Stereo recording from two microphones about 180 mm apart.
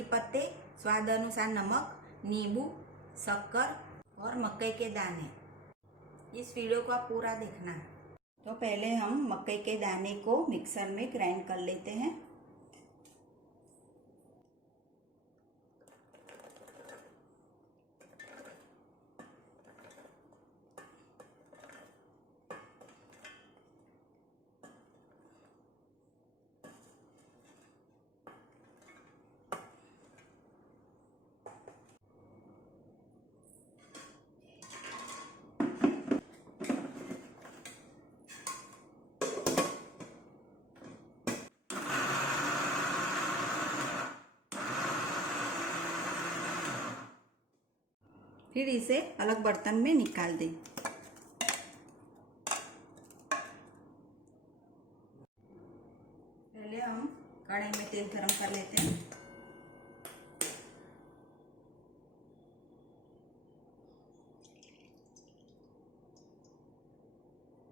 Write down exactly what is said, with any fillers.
पत्ते, स्वाद अनुसार नमक, नींबू, शक्कर और मकई के दाने। इस वीडियो को आप पूरा देखना है। तो पहले हम मकई के दाने को मिक्सर में ग्राइंड कर लेते हैं। फिर इसे अलग बर्तन में निकाल दें। पहले हम कढ़ाई में तेल गरम कर लेते हैं।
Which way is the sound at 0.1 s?
70° right (ahead or behind).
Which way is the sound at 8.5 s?
40° right (ahead or behind).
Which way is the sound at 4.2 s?
70° right (ahead or behind).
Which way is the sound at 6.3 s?
65° right (ahead or behind).